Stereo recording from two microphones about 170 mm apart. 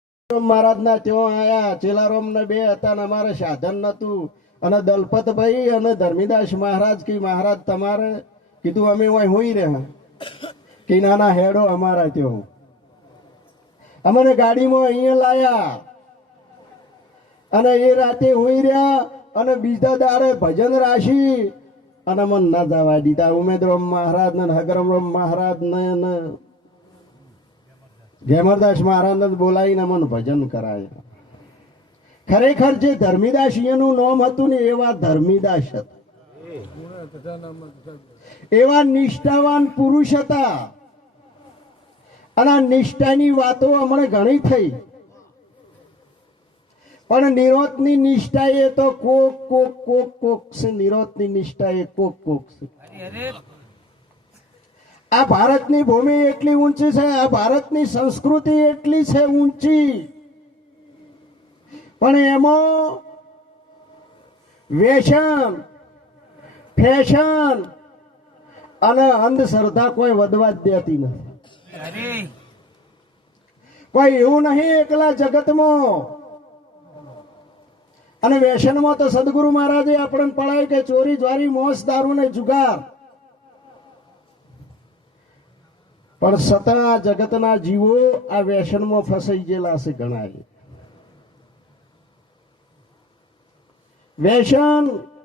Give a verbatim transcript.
महाराज ना ત્યાં આયા ચેલારામ ને બે હતા ને અમારે સાધન નતું અને દલપતભાઈ અને ધર્મીદાસ મહારાજ કે મહારાજ તમારે કીધું અમે હોય હોઈ રહ્યા કે નાના હેડો અમારા ત્યાં અમને ગાડીમાં અહીંયા લાયા અને એ રાતે હોઈ રહ્યા અને બીજા દાડે ભજન રાશી અને મન ના જવા દીધા ઉમેદરામ મહારાજ ને હગરમરામ મહારાજ ને જેમરદાસ મહારાજ ને બોલાવીને મન ભજન કરાય ખરેખર જે ધર્મીદાસ એનું નામ હતું ને એવા ધર્મીદાસ હતા એવા નિષ્ઠાવાન પુરુષ હતા અને નિષ્ઠાની વાતો અમને ઘણી થઈ પણ નિરોધની નિષ્ઠા એ તો કોક કોક કોક કોક છે નિરોધની નિષ્ઠા એ કોક કોક છે આ ભારતની ભૂમિ એટલી ઊંચી છે આ ભારતની સંસ્કૃતિ એટલી છે ઊંચી પણ એમાં વ્યસન ફેશન અને અંધશ્રદ્ધા કોઈ વધવા જ દેતી નથી કોઈ એવું નહીં એકલા જગતમાં અને વ્યસનમાં તો સદગુરુ મહારાજે આપણને પડાય કે ચોરી જ્વારી મોસ દારૂ ને જુગાર પણ સતના જગતના જીવો આ વ્યસનમાં ફસાઈ ગયેલા છે ઘણા વ્યસન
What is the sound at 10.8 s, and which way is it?
Speech, 50° left (ahead or behind).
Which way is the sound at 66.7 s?
50° left (ahead or behind).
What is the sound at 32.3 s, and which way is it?
A man's voice, 50° left (ahead or behind).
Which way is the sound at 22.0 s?
50° left (ahead or behind).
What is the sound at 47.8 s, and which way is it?
A man's voice, 45° left (ahead or behind).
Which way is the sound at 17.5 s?
50° left (ahead or behind).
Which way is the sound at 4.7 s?
50° left (ahead or behind).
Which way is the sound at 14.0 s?
50° left (ahead or behind).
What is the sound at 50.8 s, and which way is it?
A man's voice, 50° left (ahead or behind).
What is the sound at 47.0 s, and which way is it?
A man's voice, 50° left (ahead or behind).